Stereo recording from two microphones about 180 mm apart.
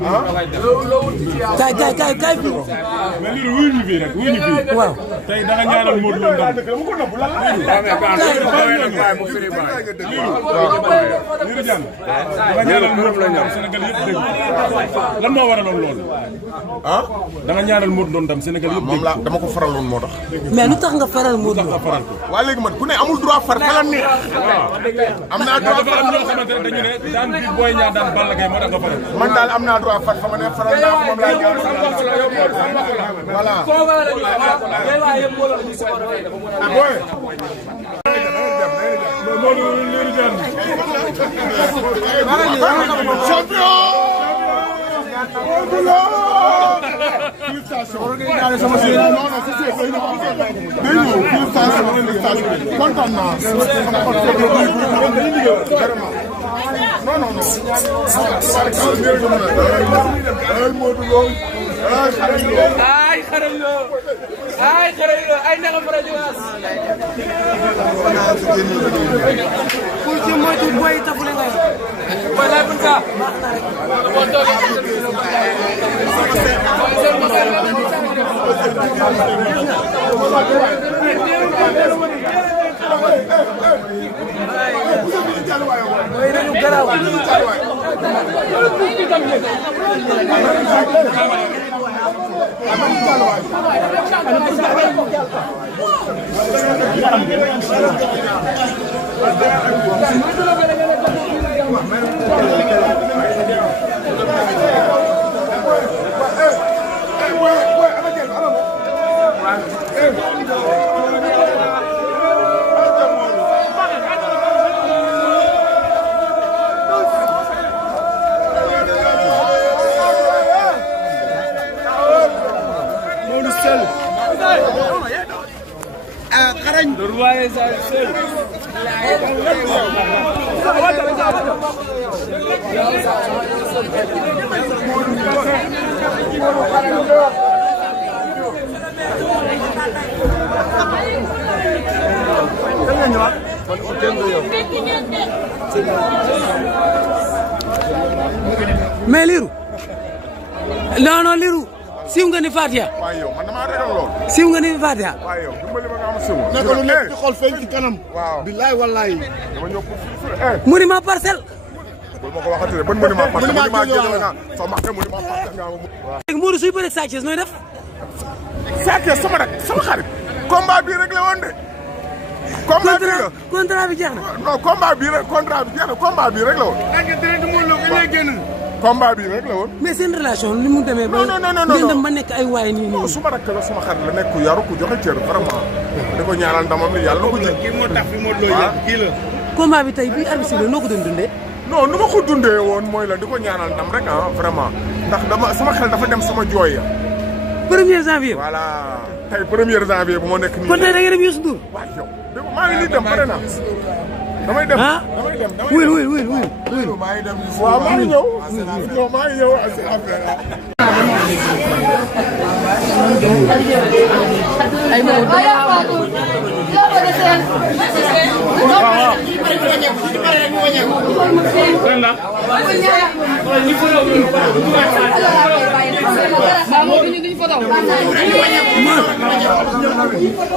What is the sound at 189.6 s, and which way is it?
Speech, 5° right (ahead or behind).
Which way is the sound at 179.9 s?
25° right (ahead or behind).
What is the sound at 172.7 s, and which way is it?
A man's voice, 10° right (ahead or behind).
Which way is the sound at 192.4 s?
10° right (ahead or behind).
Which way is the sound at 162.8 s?
10° right (ahead or behind).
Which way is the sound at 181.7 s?
20° right (ahead or behind).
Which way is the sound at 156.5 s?
20° right (ahead or behind).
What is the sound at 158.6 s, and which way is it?
Speech, 55° right (ahead or behind).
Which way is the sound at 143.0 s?
15° left (ahead or behind).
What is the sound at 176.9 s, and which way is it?
A man's voice, 70° right (ahead or behind).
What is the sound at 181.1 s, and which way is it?
A man's voice, 5° right (ahead or behind).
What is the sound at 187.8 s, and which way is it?
A man's voice, 65° right (ahead or behind).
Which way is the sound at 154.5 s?
15° right (ahead or behind).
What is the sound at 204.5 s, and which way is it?
A man's voice, centre (ahead or behind).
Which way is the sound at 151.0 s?
5° left (ahead or behind).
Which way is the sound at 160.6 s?
15° right (ahead or behind).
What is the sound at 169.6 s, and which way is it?
Speech, centre (ahead or behind).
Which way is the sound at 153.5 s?
5° right (ahead or behind).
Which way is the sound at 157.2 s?
35° right (ahead or behind).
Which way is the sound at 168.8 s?
10° right (ahead or behind).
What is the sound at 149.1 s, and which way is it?
A man's voice, 15° right (ahead or behind).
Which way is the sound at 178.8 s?
10° left (ahead or behind).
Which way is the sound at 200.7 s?
10° left (ahead or behind).